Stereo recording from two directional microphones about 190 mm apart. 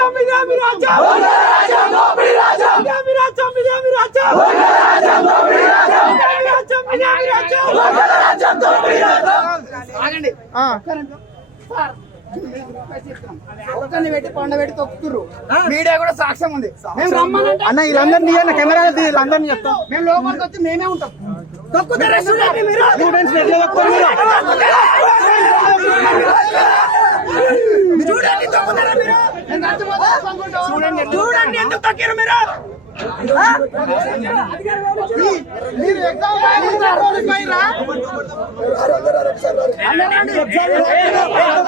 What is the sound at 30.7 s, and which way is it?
A man's voice, 45° left (ahead or behind).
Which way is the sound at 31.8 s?
5° left (ahead or behind).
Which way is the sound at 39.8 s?
50° left (ahead or behind).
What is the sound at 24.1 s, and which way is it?
Snicker, 50° left (ahead or behind).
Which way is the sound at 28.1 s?
50° left (ahead or behind).